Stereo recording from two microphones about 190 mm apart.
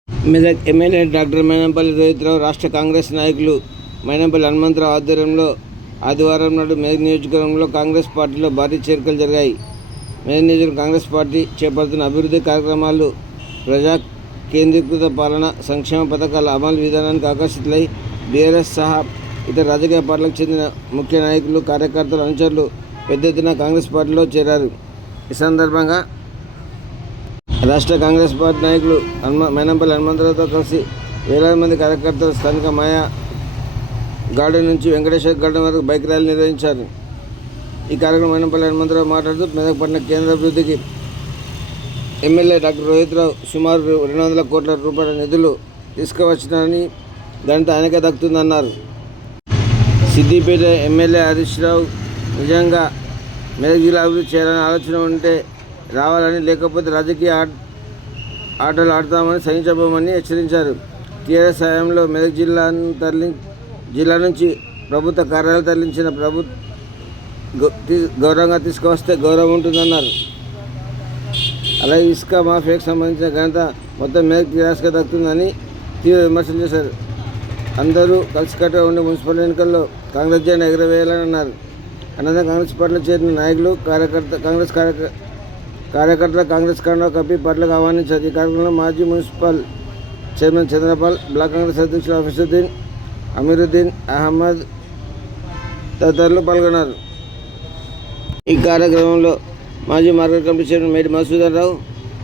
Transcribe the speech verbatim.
Medak MLA doctor Mynampally Rohit Rao రాష్ట్ర కాంగ్రెస్ నాయకులు మైనంపల్లి హనుమంతరావు ఆధ్వర్యంలో ఆదివారం నాడు మెదక్ నియోజకవర్గంలో కాంగ్రెస్ పార్టీలో భారీ చేరికలు జరిగాయి. మెదక్ నియోజకవర్గం కాంగ్రెస్ పార్టీ చేపడుతున్న అభివృద్ధి కార్యక్రమాలు, ప్రజా కేంద్రీకృత పాలన, సంక్షేమ పథకాల అమలు విధానానికి ఆకర్షితులై బీఆర్ఎస్ సహా ఇతర రాజకీయ పార్టీలకు చెందిన ముఖ్య నాయకులు, కార్యకర్తలు, అనుచరులు పెద్ద ఎత్తున కాంగ్రెస్ పార్టీలో చేరారు. ఈ సందర్భంగా రాష్ట్ర కాంగ్రెస్ పార్టీ నాయకులు హనుమ మైనంపల్లి హనుమంతరావుతో కలిసి వేలాది మంది కార్యకర్తలు స్థానిక మాయా గార్డెన్ నుంచి వెంకటేశ్వర గార్డెన్ వరకు బైక్ ర్యాలీ నిర్వహించారు. ఈ కార్యక్రమం మైనంపల్లి హనుమంతరావు మాట్లాడుతూ మెదక్ పట్టణ కేంద్ర అభివృద్ధికి ఎమ్మెల్యే డాక్టర్ రోహిత్రావు సుమారు రెండు వందల కోట్ల రూపాయల నిధులు తీసుకువచ్చినారని ఘనత ఆయనకే దక్కుతుందన్నారు. సిద్దిపేట ఎమ్మెల్యే హరీష్ రావు నిజంగా మెదక్ జిల్లా అభివృద్ధి చేయాలని ఆలోచన ఉంటే రావాలని, లేకపోతే రాజకీయ ఆటలు ఆడతామని సహించబోమని హెచ్చరించారు. టీఆర్ఎస్ హయాంలో మెదక్ జిల్లాను తరలి జిల్లా నుంచి ప్రభుత్వ కార్యాలయాలు తరలించిన ప్రభు గౌరవంగా తీసుకువస్తే గౌరవం ఉంటుందన్నారు. అలాగే ఇసుక మాఫియాకు సంబంధించిన ఘనత మొత్తం మెదక్ టీఆర్ఎస్గా దక్కుతుందని తీవ్ర విమర్శలు చేశారు. అందరూ కలిసికట్టుగా ఉండి మున్సిపల్ ఎన్నికల్లో కాంగ్రెస్ జెండా ఎగరవేయాలని అన్నారు. అనంతరం కాంగ్రెస్ పార్టీలో చేరిన నాయకులు, కార్యకర్త కాంగ్రెస్ కార్యక కార్యకర్తల కాంగ్రెస్ కండువా కప్పి పార్టీలకు ఆహ్వానించారు. ఈ కార్యక్రమంలో మాజీ municipal chairman Chanderpaul, black Congress అధ్యక్షులు హఫీజుద్దీన్, అమీరుద్దీన్, అహ్మద్ తదితరులు పాల్గొన్నారు. ఈ కార్యక్రమంలో మాజీ మార్కెట్ కమిటీ చైర్మన్ మేడి మసూదర్ రావు,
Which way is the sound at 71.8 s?
40° right (ahead or behind).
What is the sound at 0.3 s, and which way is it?
Speech, 40° right (ahead or behind).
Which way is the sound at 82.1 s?
40° right (ahead or behind).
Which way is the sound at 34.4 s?
40° right (ahead or behind).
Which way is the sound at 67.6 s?
35° right (ahead or behind).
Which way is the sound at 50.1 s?
40° right (ahead or behind).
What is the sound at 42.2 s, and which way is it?
Speech, 40° right (ahead or behind).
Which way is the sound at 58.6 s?
35° right (ahead or behind).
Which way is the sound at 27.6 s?
40° right (ahead or behind).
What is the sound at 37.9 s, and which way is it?
Speech, 40° right (ahead or behind).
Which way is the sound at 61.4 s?
35° right (ahead or behind).